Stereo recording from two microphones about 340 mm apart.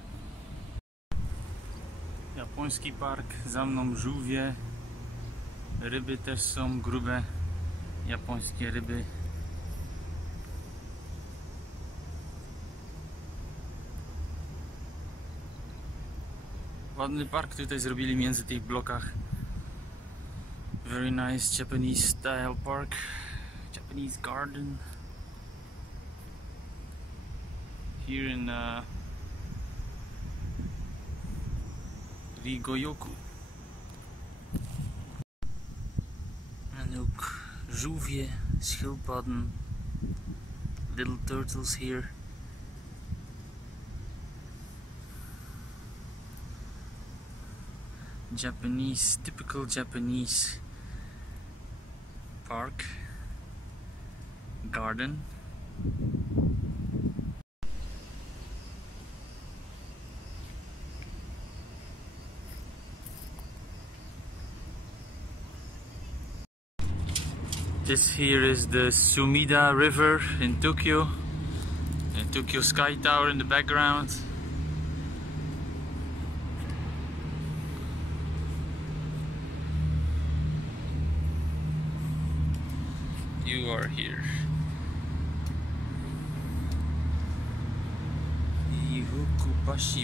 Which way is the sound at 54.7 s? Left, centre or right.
Centre.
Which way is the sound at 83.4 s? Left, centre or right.
Centre.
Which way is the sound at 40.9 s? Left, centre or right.
Centre.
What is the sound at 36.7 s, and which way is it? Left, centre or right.
Speech, centre.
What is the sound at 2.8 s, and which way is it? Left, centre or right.
Speech, centre.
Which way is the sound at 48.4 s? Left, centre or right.
Centre.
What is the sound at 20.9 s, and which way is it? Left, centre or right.
Speech, centre.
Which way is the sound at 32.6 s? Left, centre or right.
Centre.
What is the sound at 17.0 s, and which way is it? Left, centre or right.
Speech, centre.